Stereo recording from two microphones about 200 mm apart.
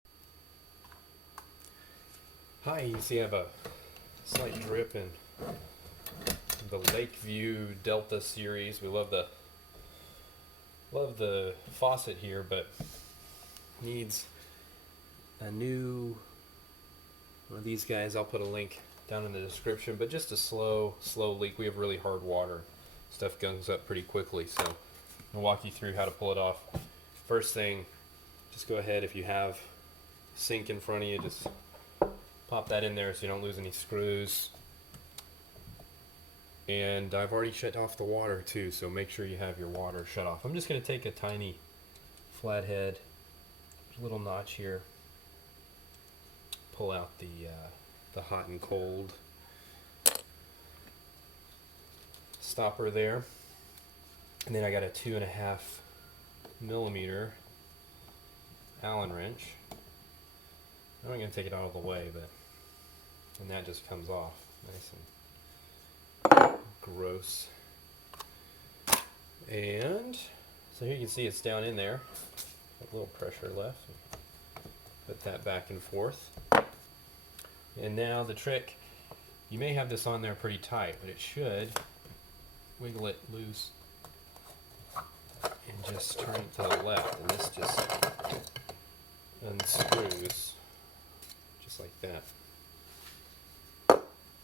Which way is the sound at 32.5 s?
35° right (ahead or behind).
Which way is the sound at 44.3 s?
25° right (ahead or behind).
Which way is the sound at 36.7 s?
50° right (ahead or behind).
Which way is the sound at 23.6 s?
55° right (ahead or behind).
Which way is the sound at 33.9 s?
50° right (ahead or behind).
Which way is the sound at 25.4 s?
45° right (ahead or behind).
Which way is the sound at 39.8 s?
35° right (ahead or behind).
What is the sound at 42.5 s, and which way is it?
Speech, 25° right (ahead or behind).